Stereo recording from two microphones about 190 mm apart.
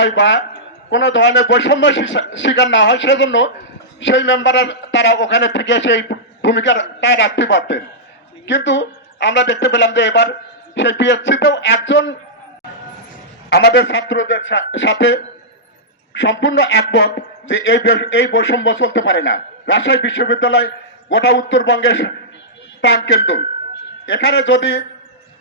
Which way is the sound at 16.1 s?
90° left.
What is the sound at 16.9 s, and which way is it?
A man's voice, 65° left (ahead or behind).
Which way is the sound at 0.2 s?
70° left (ahead or behind).